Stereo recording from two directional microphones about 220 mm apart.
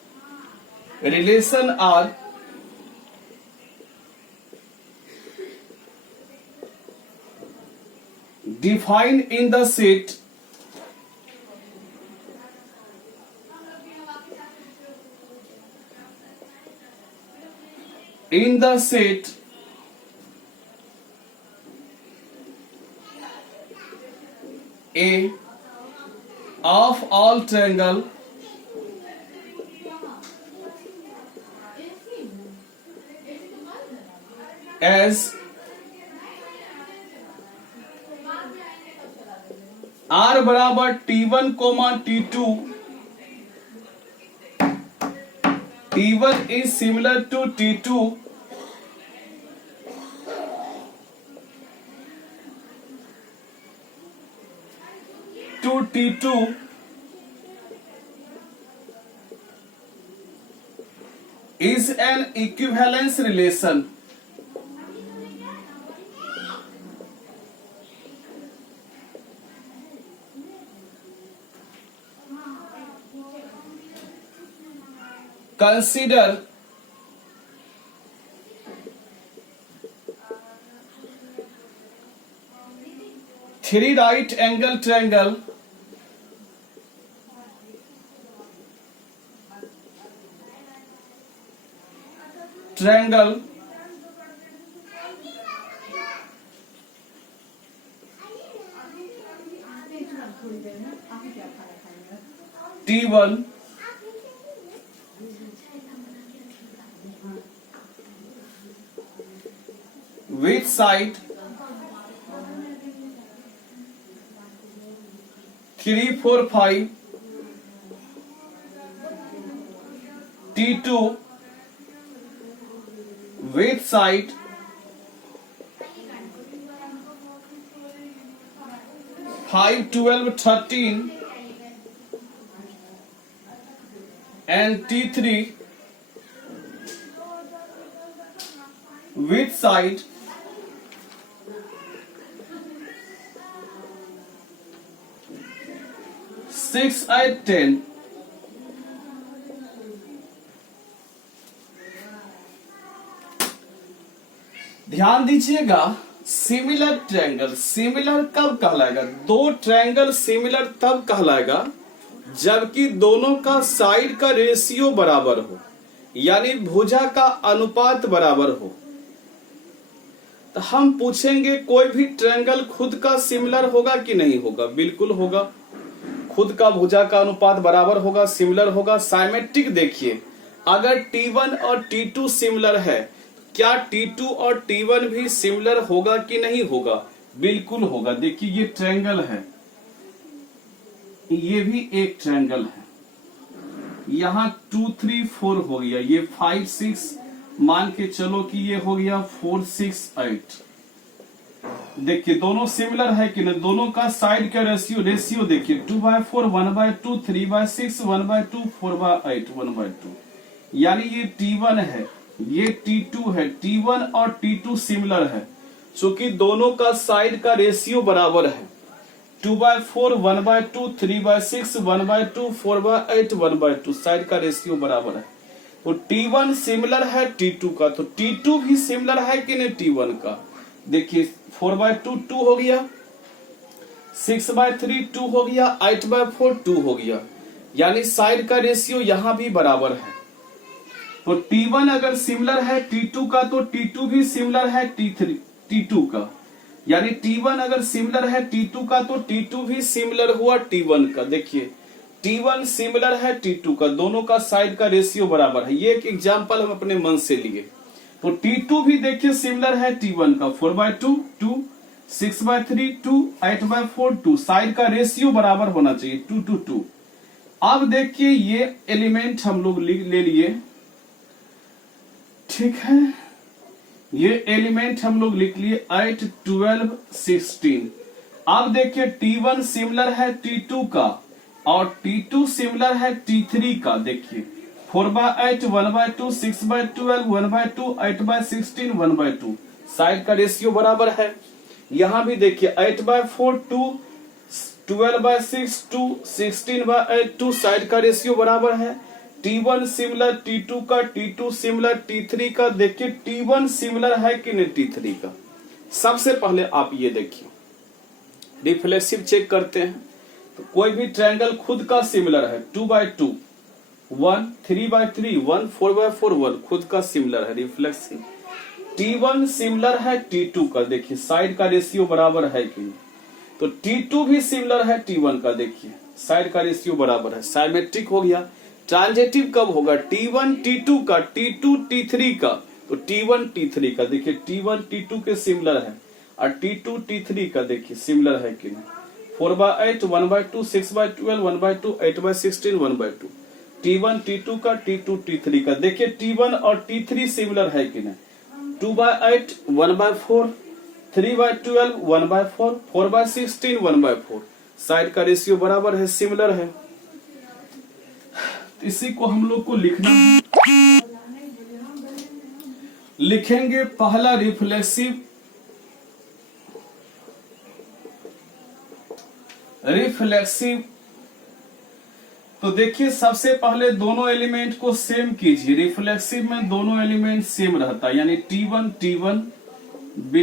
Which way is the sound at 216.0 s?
15° left (ahead or behind).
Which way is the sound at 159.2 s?
30° left (ahead or behind).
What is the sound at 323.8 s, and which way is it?
Speech, 5° left (ahead or behind).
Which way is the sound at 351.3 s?
10° left (ahead or behind).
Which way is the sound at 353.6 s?
15° left (ahead or behind).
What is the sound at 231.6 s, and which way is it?
Speech, 15° left (ahead or behind).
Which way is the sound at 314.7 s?
10° left (ahead or behind).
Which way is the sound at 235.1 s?
15° left (ahead or behind).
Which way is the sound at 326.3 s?
10° left (ahead or behind).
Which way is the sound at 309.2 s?
15° left (ahead or behind).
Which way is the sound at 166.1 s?
20° left (ahead or behind).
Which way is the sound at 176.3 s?
15° left (ahead or behind).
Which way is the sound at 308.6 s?
15° left (ahead or behind).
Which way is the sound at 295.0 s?
5° left (ahead or behind).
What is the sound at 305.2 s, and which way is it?
Speech, 15° left (ahead or behind).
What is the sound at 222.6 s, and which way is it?
Speech, 15° left (ahead or behind).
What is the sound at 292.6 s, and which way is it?
Speech, 5° left (ahead or behind).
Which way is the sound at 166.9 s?
20° left (ahead or behind).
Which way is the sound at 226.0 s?
15° left (ahead or behind).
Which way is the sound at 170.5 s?
20° left (ahead or behind).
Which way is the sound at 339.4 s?
10° left (ahead or behind).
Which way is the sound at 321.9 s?
10° left (ahead or behind).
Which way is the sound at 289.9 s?
10° left (ahead or behind).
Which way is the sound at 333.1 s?
10° left (ahead or behind).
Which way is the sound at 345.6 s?
10° left (ahead or behind).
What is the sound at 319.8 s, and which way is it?
Speech, 10° left (ahead or behind).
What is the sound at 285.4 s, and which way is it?
A man's voice, 5° left (ahead or behind).